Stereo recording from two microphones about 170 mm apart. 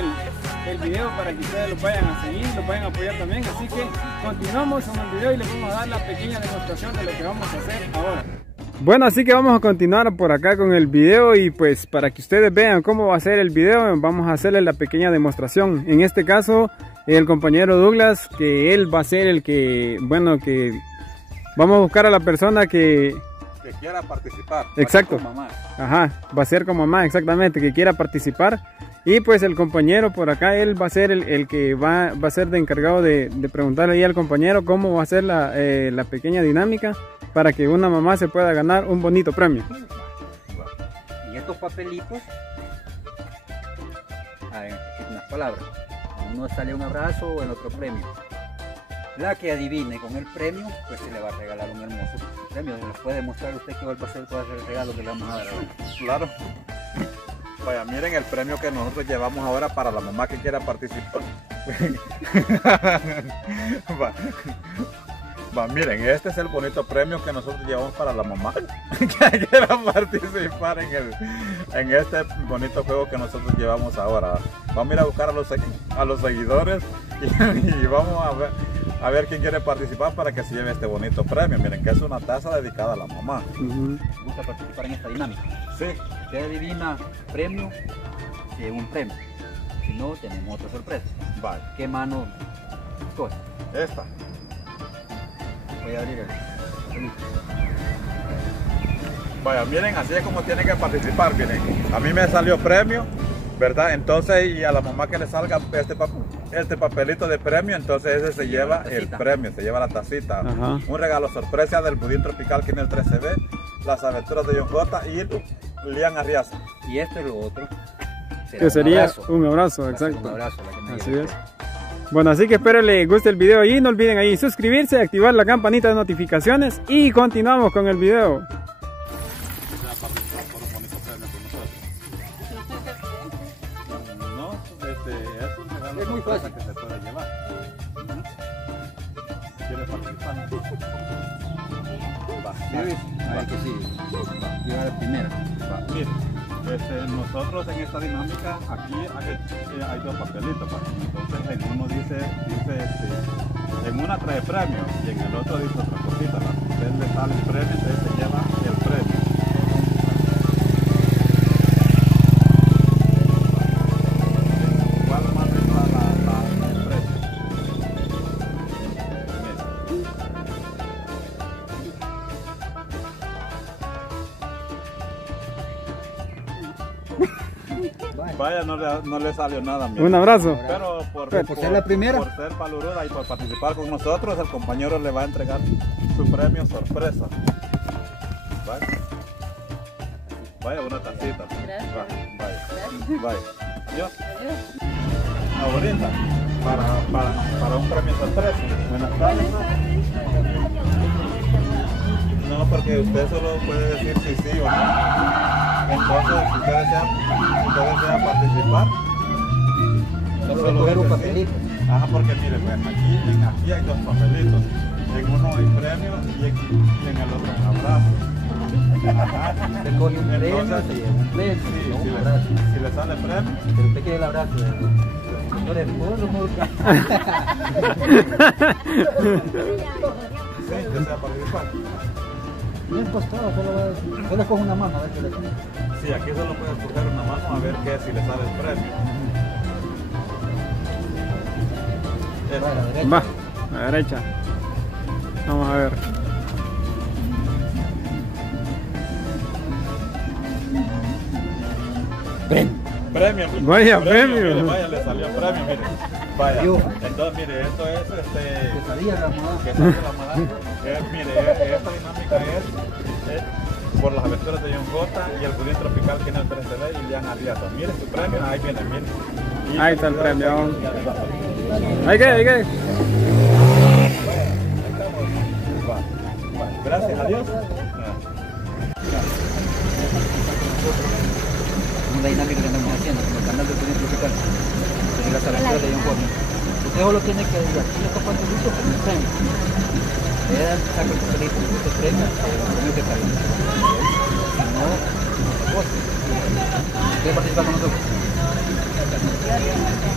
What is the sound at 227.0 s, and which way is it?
Speech, 30° right (ahead or behind).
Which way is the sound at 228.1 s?
10° left (ahead or behind).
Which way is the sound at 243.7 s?
10° left (ahead or behind).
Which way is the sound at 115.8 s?
15° left (ahead or behind).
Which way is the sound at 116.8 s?
5° right (ahead or behind).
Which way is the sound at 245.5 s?
10° left (ahead or behind).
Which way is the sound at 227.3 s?
5° right (ahead or behind).